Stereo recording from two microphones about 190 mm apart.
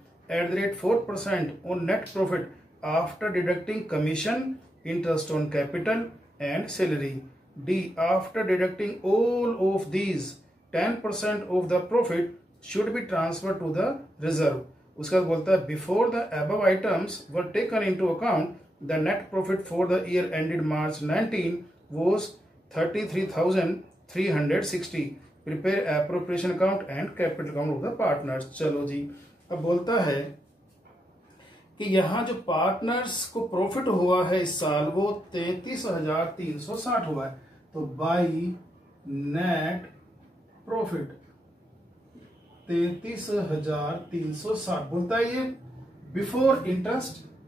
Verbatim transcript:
at the rate four percent on net profit after deducting commission, interest on capital and salary. D. After deducting all of these, ten percent of the profit should be transferred to the reserve. उसके बाद बोलता है before the above items were taken into account, the net profit for the year ended March nineteen was thirty-three thousand three hundred sixty. Prepare appropriation account and capital account of the partners. चलो जी, अब बोलता है कि यहाँ जो partners को profit हुआ है इस साल वो तैतीस हजार तीन सौ साठ हुआ है, तो बाई नेट प्रॉफिट तैतीस हजार तीन सौ साठ बोलता है ये बिफोर इंटरेस्ट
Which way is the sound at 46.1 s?
5° left (ahead or behind).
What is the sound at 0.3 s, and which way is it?
Speech, centre (ahead or behind).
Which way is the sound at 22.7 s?
Centre (ahead or behind).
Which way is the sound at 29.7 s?
20° left (ahead or behind).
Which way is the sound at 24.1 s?
Centre (ahead or behind).